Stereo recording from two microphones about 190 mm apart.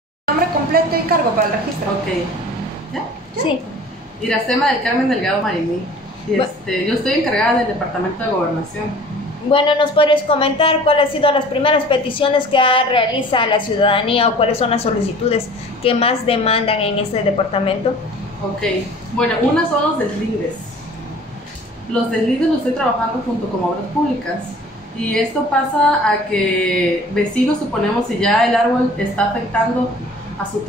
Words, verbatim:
Nombre completo y cargo para el registro. Ok. ¿Ya? ¿Ya? Sí. Iracema del Carmen Delgado Marimí. Y este, yo estoy encargada del Departamento de Gobernación. Bueno, ¿nos podrías comentar cuáles han sido las primeras peticiones que realiza la ciudadanía o cuáles son las solicitudes que más demandan en este departamento? Ok. Bueno, unas son los deslides. Los deslides los estoy trabajando junto con Obras Públicas. Y esto pasa a que vecinos, suponemos, si ya el árbol está afectando a su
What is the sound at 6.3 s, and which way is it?
A woman's voice, 5° left (ahead or behind).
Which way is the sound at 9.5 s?
25° left (ahead or behind).